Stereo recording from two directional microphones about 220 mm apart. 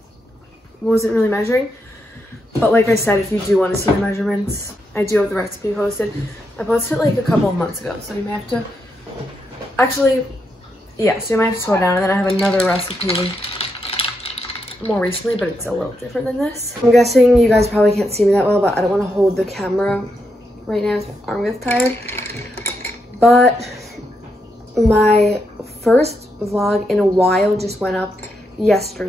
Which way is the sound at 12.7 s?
25° left (ahead or behind).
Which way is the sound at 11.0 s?
10° left (ahead or behind).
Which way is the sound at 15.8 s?
Centre (ahead or behind).